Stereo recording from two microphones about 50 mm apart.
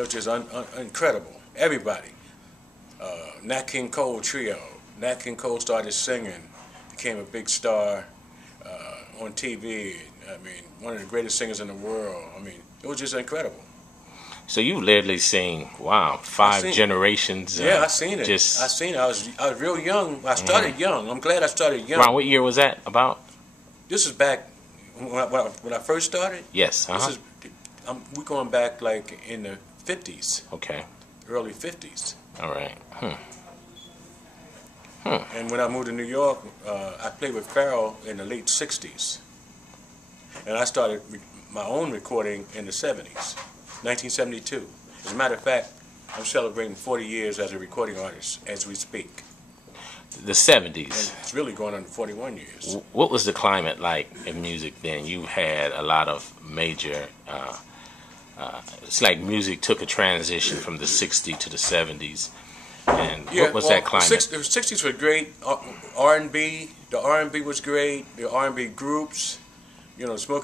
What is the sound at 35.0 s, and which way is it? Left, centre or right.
Speech, left.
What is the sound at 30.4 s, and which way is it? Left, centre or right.
Speech, left.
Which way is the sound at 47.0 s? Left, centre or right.
Centre.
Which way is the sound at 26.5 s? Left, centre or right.
Left.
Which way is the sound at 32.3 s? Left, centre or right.
Left.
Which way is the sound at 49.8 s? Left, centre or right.
Centre.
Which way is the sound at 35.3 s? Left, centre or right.
Centre.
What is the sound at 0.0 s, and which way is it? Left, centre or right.
A man's voice, centre.